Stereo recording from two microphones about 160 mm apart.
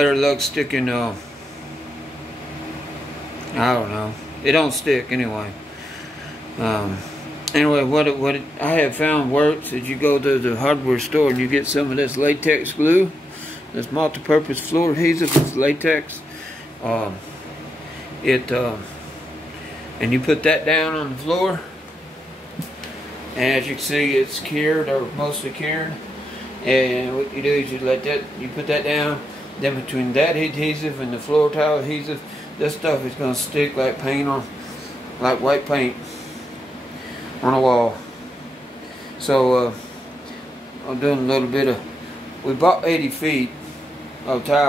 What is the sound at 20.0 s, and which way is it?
Speech, centre (ahead or behind).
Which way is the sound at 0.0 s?
Centre (ahead or behind).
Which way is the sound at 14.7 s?
20° left (ahead or behind).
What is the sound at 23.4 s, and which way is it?
Speech, centre (ahead or behind).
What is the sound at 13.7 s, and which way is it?
Speech, 5° left (ahead or behind).